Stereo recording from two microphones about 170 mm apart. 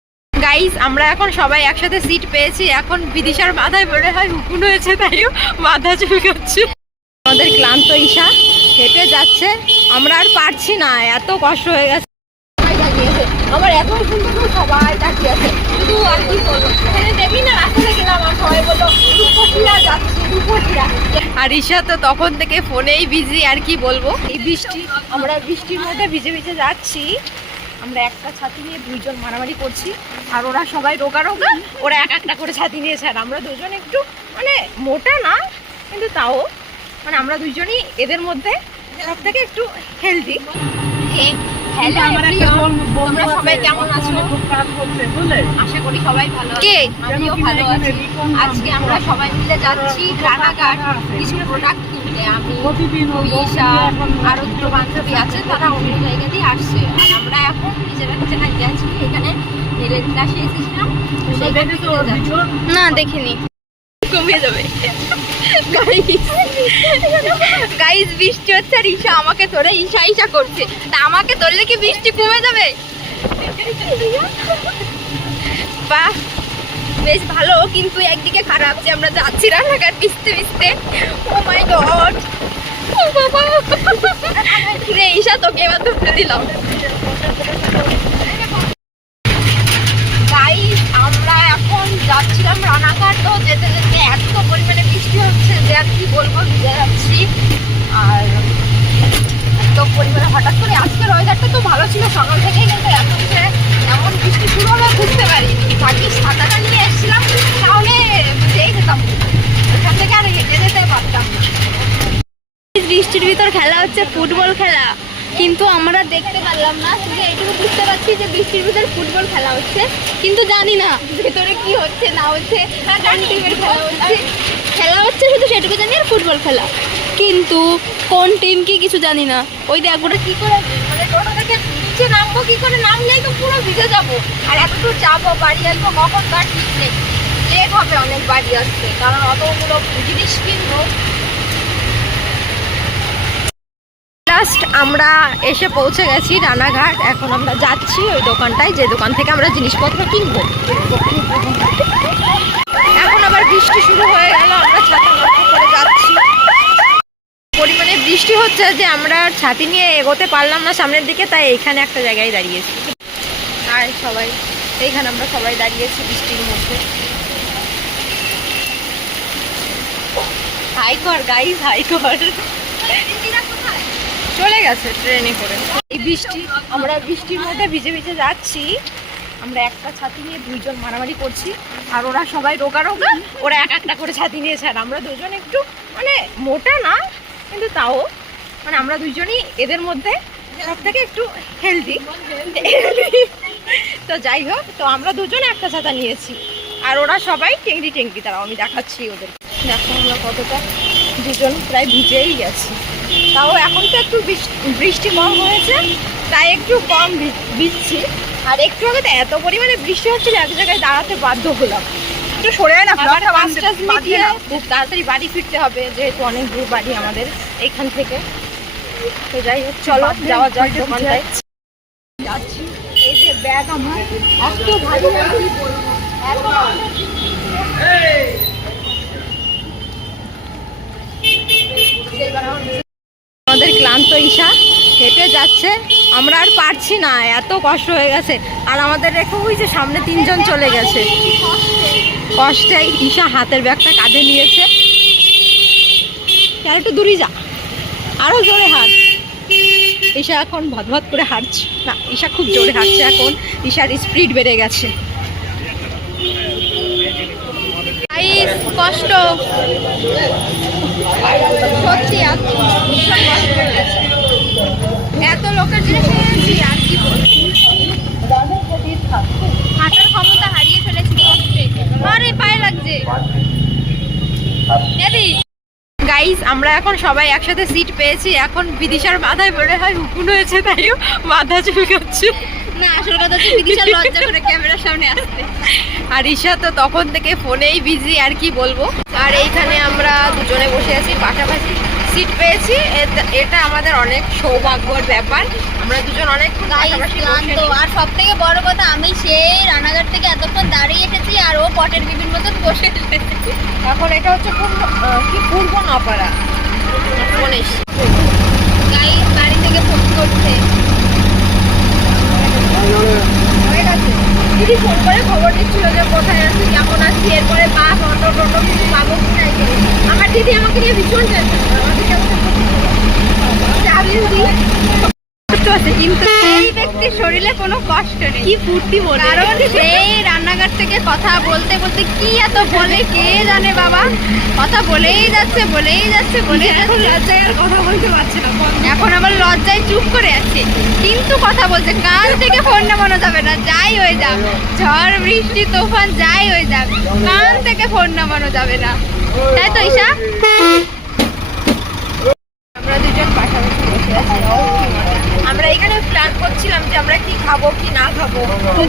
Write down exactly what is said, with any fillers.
Guys আমরা এখন সবাই একসাথে সিট পেয়েছি। এখন বিদিশার মাথায় মনে হয় হুকুন হয়েছে, তাই মাথা চুলকাচ্ছে। আমাদের ক্লান্ত ঈশা হেঁটে যাচ্ছে, আমরা আর পারছি না, এত কষ্ট হয়ে গেছে। আমার এত সুন্দর সবাই তাকিয়ে আছে, শুধু আর কি করবো, দেখি না রাস্তায় গেলাম আর সবাই বললো রূপসীরা যাচ্ছে রূপসীরা। আর ঈশা তো তখন থেকে ফোনেই বিজি, আর কি বলবো। এই বৃষ্টি, আমরা বৃষ্টির মধ্যে ভিজে ভিজে যাচ্ছি। আমরা একটা ছাতি নিয়ে দুইজন মারামারি করছি, আর ওরা সবাই রোগা রোগা, ওরা এক একটা করে ছাতি নিয়েছে। আর আমরা দুজন একটু মানে মোটা না, কিন্তু তাও মানে আমরা দুইজনই এদের মধ্যে সব থেকে একটু হেলদি। সবাই কেমন আছো? আশা করি সবাই ভালো আছে, আমিও ভালো আছি। আজকে আমরা সবাই মিলে যাচ্ছি রানাঘাট কিছু প্রোডাক্ট কিনতে। আমি ঈশা আর দুটো বান্ধবী আছে, তারা অন্য জায়গা দিয়ে আসছে। আর আমরা এখন নিজেরা নিজেরা গেছি, এখানে রেলের ক্লাসে এসেছিলাম না, দেখিনি কমে যাবে। গাইস বৃষ্টি হচ্ছে আর ঈশা আমাকে ধরে ঈশা ঈশা করছে, তা আমাকে ধরলে কি বৃষ্টি কমে যাবে? বাহ বেশ ভালো, কিন্তু একদিকে খারাপ যে আমরা যাচ্ছি রানাঘাট ভিজতে ভিজতে। ও মাই গড, ও বাবা রে ঈশা তোকে এবার ধরতে দিলাম। গাইস আমরা এখন যাচ্ছিলাম রানাঘাট, তো যেতে যেতে এত পরিমাণে বৃষ্টি হচ্ছে যে আর কি বলবো, ভিজে যাচ্ছি। আর এত পরিমাণে হঠাৎ করে আজকের ওয়েদারটা তো ভালো ছিল সকাল থেকেই, কিন্তু এত যে এমন বৃষ্টি শুরু হবে বুঝতে পারিনি। বাকি ছাতাটা নিয়ে এসেছিলাম, তাহলে বুঝেই যেতাম, এখান থেকে আর হেঁটে যেতে পারতাম না। বৃষ্টির ভিতর খেলা হচ্ছে ফুটবল খেলা, কিন্তু আমরা দেখতে পারলাম না, শুধু এইটুকু বুঝতে পারছি যে বৃষ্টির ভিতরে ফুটবল খেলা হচ্ছে, কিন্তু জানি না ভেতরে কি হচ্ছে না হচ্ছে। খেলা হচ্ছে খেলা হচ্ছে শুধু সেটুকু জানি, আর ফুটবল খেলা, কিন্তু কোন টিম কি কিছু জানি না। ওই দেখ ওটা কি করে, মানে টোটো থেকে নিচে নামবো কি করে, নামলেই তো পুরো ভিজে যাবো, আর এতদূর যাবো বাড়ি আসবো কখন তার ঠিক নেই, লেট হবে অনেক বাড়ি আসতে, কারণ অতগুলো জিনিস কিনবো। জাস্ট আমরা এসে পৌঁছে গেছি রানাঘাট, এখন আমরা যাচ্ছি ওই দোকানটায় যে দোকান থেকে আমরা জিনিসপত্র কিনবো। এখন আবার বৃষ্টি শুরু হয়ে গেল, আমরা ছাতা মাথা করে যাচ্ছি। পরিমাণে বৃষ্টি হচ্ছে যে আমরা ছাতি নিয়ে এগোতে পারলাম না সামনের দিকে, তাই এইখানে একটা জায়গায় দাঁড়িয়েছি। আর সবাই এইখানে আমরা সবাই দাঁড়িয়েছি বৃষ্টির মধ্যে। হাই কর গাইস, হাই কর। চলে গেছে ট্রেনে করে। এই বৃষ্টি, আমরা বৃষ্টির মধ্যে ভিজে ভিজে যাচ্ছি। আমরা একটা ছাতি নিয়ে দুইজন মারামারি করছি, আর ওরা সবাই রোগা রোগা, ওরা এক একটা করে ছাতি নিয়েছে। আর আমরা দুজন একটু মানে মোটা না, কিন্তু তাও মানে আমরা দুইজনই এদের মধ্যে সব থেকে একটু হেলদি। তো যাই হোক, তো আমরা দুজনে একটা ছাতা নিয়েছি, আর ওরা সবাই টেংরি টেংরি, তারাও আমি দেখাচ্ছি। এখন আমরা কতটা দুজন প্রায় ভিজেই গেছি, তাও এখন তো একটু বৃষ্টি কম হয়েছে তাই একটু কম ভিজছি। আর একটু আগে তো এত পরিমাণে বৃষ্টি হচ্ছিল এক জায়গায় দাঁড়াতে বাধ্য হলাম। একটু সরে না, খুব তাড়াতাড়ি বাড়ি ফিরতে হবে যেহেতু অনেক দূর বাড়ি আমাদের এইখান থেকে। তো যাই হোক চলো যাওয়া যাক দোকানটায়। যাচ্ছি, এই যে ব্যাগ আমার এত ভারী ভারী বলবো। আমাদের ক্লান্ত ঈশা হেঁটে যাচ্ছে, আমরা আর পারছি না, এত কষ্ট হয়ে গেছে। আর আমাদের রেখে ওই যে সামনে তিনজন চলে গেছে, কষ্টে ঈশা হাতের ব্যাগটা কাঁধে নিয়েছে। আর একটু দূরে যা, আরো জোরে হাঁট। ঈশা এখন ভদভদ করে হাঁটছে না, ঈশা খুব জোরে হাঁটছে এখন, ঈশার স্পিড বেড়ে গেছে। কষ্ট সত্যি এত লোকের জিনিস নিয়েছি আর কি হাঁটার ক্ষমতা হারিয়ে ফেলেছি কষ্টে। আরে পায়ে লাগছে। গাইস আমরা এখন সবাই একসাথে সিট পেয়েছি, এখন বিদিশার মাথায় পড়ে হয় হুকুন হয়েছে তাই মাথা চুলকাচ্ছে। না আসল কথা হচ্ছে বিদিশার লজ্জা করে ক্যামেরার সামনে আসতে। আর ঈশা তো তখন থেকে ফোনেই বিজি, আর কি বলবো। আর এইখানে আমরা দুজনে বসে আছি, পাশাপাশি সিট পেয়েছি, এটা আমাদের অনেক সৌভাগ্যের ব্যাপার। আমরা দুজন অনেক ক্লান্ত। আর সব থেকে বড় কথা আমি সেই রানাঘাট থেকে এতক্ষণ দাঁড়িয়ে এসেছি আর ও পটের বিভিন্ন মতন বসে এসেছি। এখন এটা হচ্ছে কি পূর্ব নপাড়া ফোন এসে গাইস বাড়ি থেকে ফোন করছে। দিদি ফোন করে খবর দিচ্ছিল যে কোথায় আছি কেমন আছি, এরপরে বাস অটো টোটো কিছু পাবো কিনা। আমার দিদি আমাকে নিয়ে ভীষণ টেনশন, কিন্তু এই ব্যক্তির শরীরে কোনো কষ্ট নেই, কি ফুর্তি বলে। কারণ সেই রান্নাঘর থেকে কথা বলতে বলতে কি এত বলে কে জানে বাবা, কথা বলেই যাচ্ছে বলেই যাচ্ছে বলে এখন লজ্জায় আর কথা বলতে পারছে না, এখন আবার লজ্জায় চুপ করে আছে কিন্তু কথা বলছে। কাল থেকে ফোন নামানো যাবে না, যাই হয়ে যাক, ঝড় বৃষ্টি তুফান যাই হয়ে যাক, কাল থেকে ফোন নামানো যাবে না, তাই তো ঈশা? আমরা দুজন পাশাপাশি বসে আছি। আমরা এখানে প্ল্যান করছিলাম যে আমরা কি খাবো কি না খাবো, তো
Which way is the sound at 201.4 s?
30° left (ahead or behind).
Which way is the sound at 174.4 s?
5° right (ahead or behind).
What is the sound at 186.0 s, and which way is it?
Speech, 5° right (ahead or behind).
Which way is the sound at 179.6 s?
10° right (ahead or behind).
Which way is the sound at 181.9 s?
10° right (ahead or behind).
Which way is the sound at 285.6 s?
Centre (ahead or behind).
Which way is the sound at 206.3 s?
5° right (ahead or behind).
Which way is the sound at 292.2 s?
Centre (ahead or behind).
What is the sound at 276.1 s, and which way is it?
Speech, centre (ahead or behind).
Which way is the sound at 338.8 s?
Centre (ahead or behind).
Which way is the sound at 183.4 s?
5° left (ahead or behind).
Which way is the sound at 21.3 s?
Centre (ahead or behind).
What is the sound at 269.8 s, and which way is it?
Vehicle, 5° right (ahead or behind).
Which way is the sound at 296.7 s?
20° left (ahead or behind).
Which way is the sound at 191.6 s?
5° right (ahead or behind).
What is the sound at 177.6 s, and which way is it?
Speech, 5° right (ahead or behind).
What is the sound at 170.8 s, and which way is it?
Speech, 30° left (ahead or behind).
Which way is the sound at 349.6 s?
5° left (ahead or behind).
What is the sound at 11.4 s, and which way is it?
Speech, 35° left (ahead or behind).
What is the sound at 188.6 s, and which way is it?
Speech, 10° right (ahead or behind).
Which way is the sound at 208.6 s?
Centre (ahead or behind).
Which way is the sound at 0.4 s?
Centre (ahead or behind).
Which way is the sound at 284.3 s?
25° left (ahead or behind).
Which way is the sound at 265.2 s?
25° left (ahead or behind).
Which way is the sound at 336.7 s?
50° right (ahead or behind).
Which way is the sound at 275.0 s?
5° right (ahead or behind).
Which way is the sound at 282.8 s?
45° left (ahead or behind).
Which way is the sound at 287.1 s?
Centre (ahead or behind).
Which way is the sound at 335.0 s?
5° left (ahead or behind).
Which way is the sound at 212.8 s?
5° right (ahead or behind).